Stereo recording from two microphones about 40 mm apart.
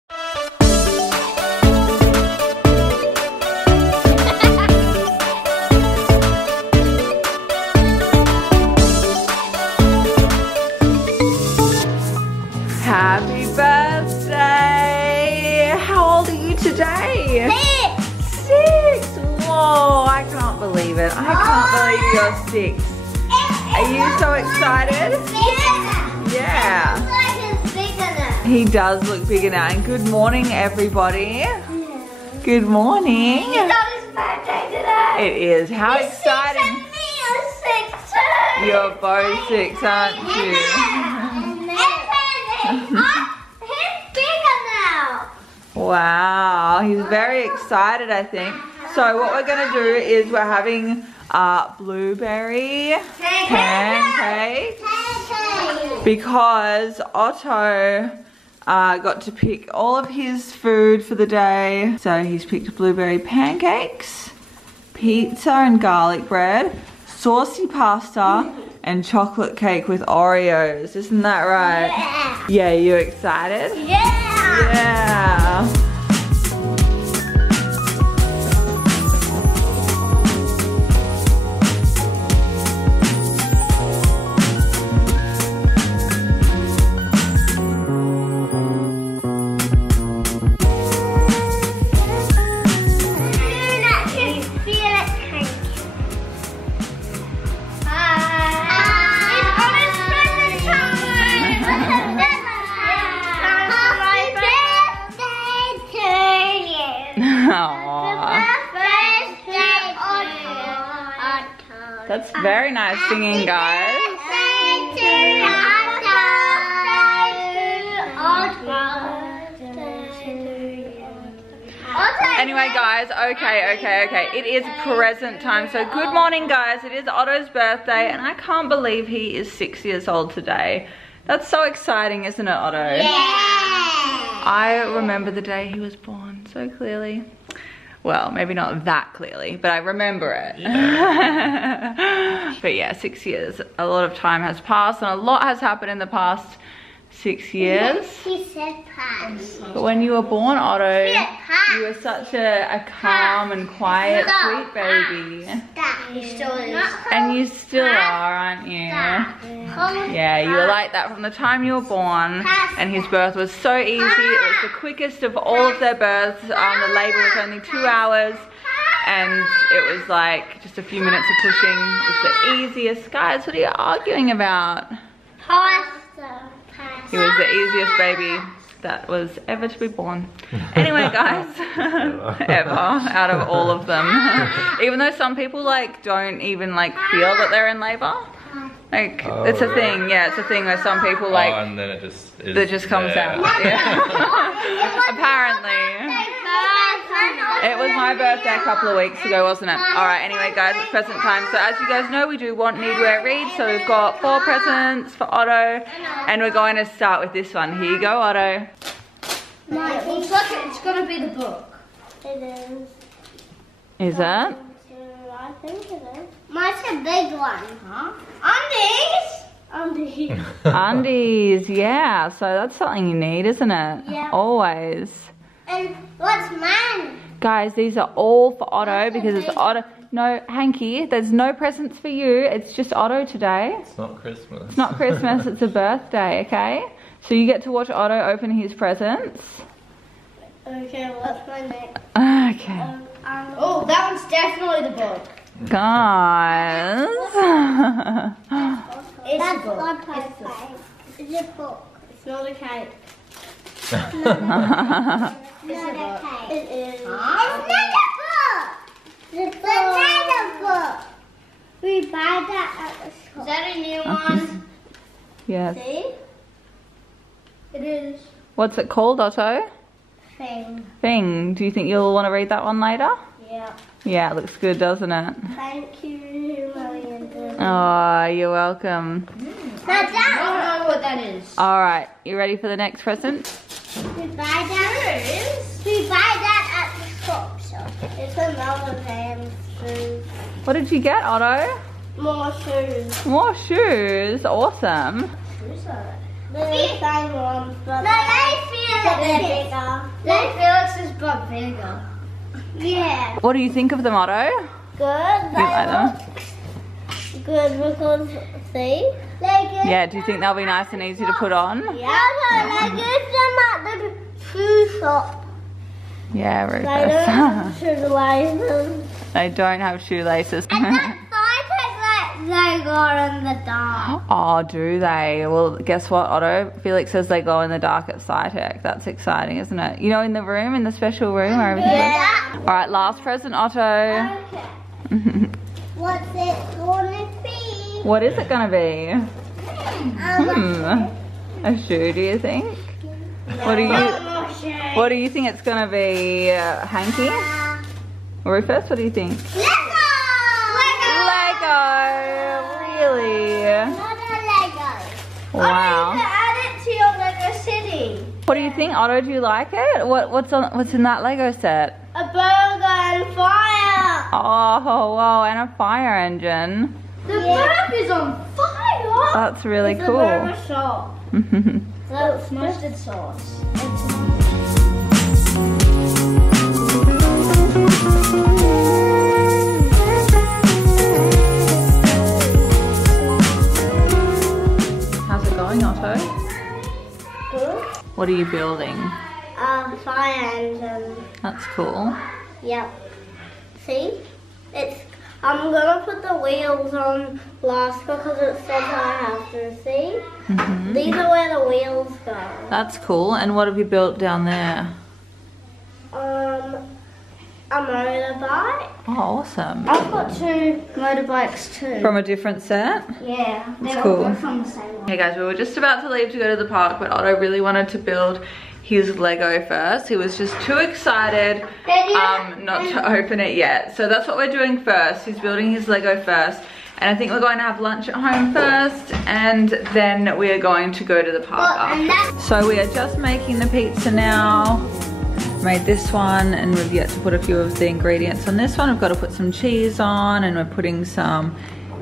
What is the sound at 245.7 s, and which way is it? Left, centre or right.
Speech, right.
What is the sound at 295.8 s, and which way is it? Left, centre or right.
A child's voice, centre.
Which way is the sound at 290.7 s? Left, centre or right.
Right.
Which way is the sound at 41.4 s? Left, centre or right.
Centre.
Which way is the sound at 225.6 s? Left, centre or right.
Centre.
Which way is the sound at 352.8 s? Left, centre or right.
Right.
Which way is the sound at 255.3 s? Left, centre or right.
Centre.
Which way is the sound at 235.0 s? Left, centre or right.
Right.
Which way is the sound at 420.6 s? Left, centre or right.
Centre.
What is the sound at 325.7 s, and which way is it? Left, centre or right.
Speech, right.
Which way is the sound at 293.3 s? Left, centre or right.
Right.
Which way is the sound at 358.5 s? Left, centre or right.
Right.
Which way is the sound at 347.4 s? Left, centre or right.
Centre.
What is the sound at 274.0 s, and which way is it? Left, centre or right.
A woman's voice, right.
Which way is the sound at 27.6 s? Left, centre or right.
Centre.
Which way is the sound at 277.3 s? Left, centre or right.
Centre.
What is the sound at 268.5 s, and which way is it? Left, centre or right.
A woman's voice, right.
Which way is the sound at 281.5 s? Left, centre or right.
Right.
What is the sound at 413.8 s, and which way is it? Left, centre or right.
A woman's voice, centre.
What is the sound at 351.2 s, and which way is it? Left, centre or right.
Music, right.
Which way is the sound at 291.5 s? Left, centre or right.
Centre.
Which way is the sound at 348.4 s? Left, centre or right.
Right.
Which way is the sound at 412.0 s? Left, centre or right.
Centre.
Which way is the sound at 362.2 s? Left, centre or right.
Centre.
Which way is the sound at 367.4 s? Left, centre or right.
Centre.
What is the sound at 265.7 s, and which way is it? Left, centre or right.
A woman's voice, right.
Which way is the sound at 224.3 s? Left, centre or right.
Right.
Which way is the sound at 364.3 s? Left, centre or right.
Right.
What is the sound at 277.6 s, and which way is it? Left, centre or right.
A woman's voice, right.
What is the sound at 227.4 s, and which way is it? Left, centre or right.
A woman's voice, right.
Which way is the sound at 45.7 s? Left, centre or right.
Centre.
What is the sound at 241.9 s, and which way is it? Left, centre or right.
Speech, right.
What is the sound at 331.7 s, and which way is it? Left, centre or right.
A child's voice, centre.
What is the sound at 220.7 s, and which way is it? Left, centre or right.
A woman's voice, right.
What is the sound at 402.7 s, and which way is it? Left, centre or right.
Speech, centre.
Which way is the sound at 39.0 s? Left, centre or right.
Centre.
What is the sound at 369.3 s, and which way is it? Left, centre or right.
A woman's voice, right.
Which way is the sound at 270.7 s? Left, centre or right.
Right.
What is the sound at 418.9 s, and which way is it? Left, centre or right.
Speech, centre.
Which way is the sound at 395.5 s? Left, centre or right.
Centre.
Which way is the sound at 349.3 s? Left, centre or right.
Centre.